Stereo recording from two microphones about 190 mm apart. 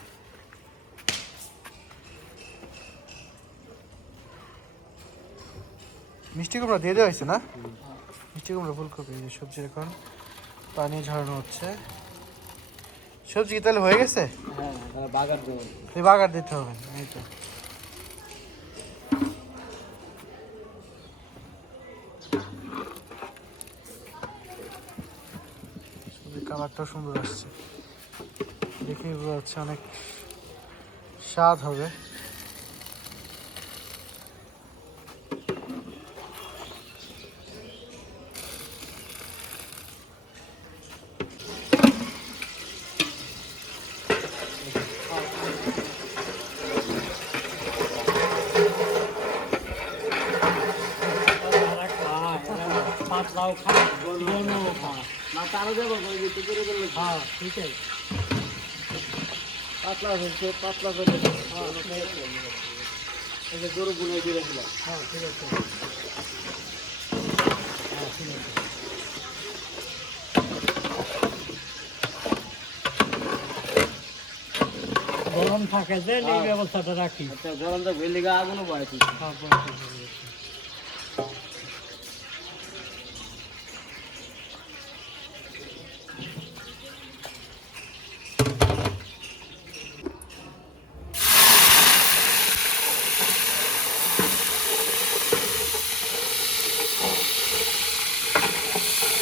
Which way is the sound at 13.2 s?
10° left (ahead or behind).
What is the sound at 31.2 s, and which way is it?
Speech, 5° left (ahead or behind).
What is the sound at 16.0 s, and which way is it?
Speech, 5° left (ahead or behind).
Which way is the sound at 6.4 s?
10° left (ahead or behind).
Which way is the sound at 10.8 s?
5° left (ahead or behind).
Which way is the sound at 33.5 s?
Centre (ahead or behind).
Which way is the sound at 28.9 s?
10° left (ahead or behind).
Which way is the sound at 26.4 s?
5° left (ahead or behind).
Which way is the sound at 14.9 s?
50° left (ahead or behind).